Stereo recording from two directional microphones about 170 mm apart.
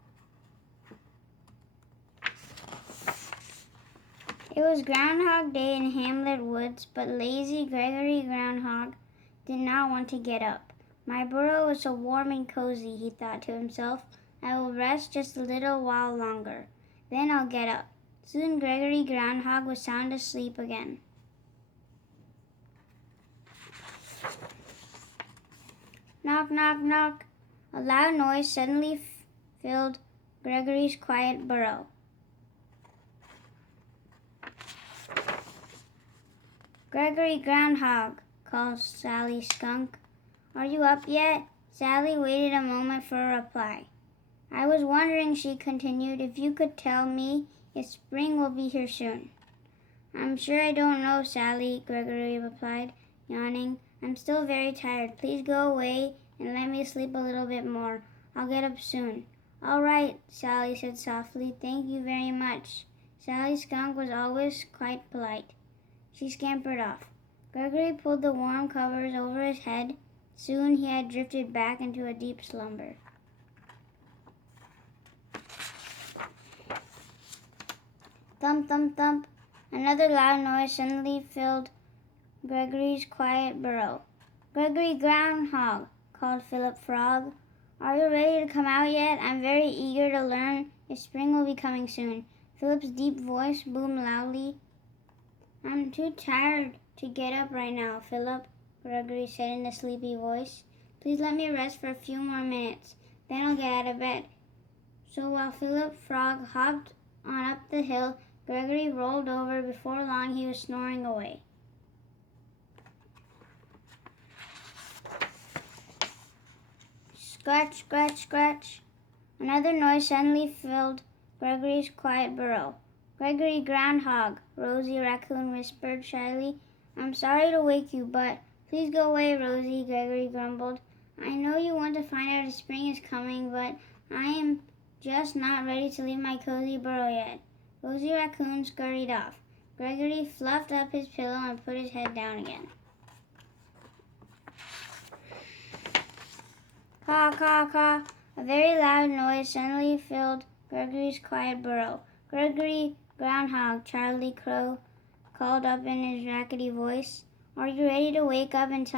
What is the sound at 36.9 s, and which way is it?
A woman's voice, 40° left (ahead or behind).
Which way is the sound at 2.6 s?
30° left (ahead or behind).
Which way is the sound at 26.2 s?
45° left (ahead or behind).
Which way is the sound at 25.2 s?
25° left (ahead or behind).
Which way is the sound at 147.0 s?
40° left (ahead or behind).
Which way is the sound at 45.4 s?
45° left (ahead or behind).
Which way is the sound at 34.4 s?
5° right (ahead or behind).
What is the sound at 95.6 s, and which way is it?
A woman's voice, 40° left (ahead or behind).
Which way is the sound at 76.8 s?
30° left (ahead or behind).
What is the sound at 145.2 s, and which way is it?
Music, 40° left (ahead or behind).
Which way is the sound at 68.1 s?
50° left (ahead or behind).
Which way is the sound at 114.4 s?
Centre (ahead or behind).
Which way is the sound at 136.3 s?
40° left (ahead or behind).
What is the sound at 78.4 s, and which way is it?
A woman's voice, 40° left (ahead or behind).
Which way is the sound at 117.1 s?
40° left (ahead or behind).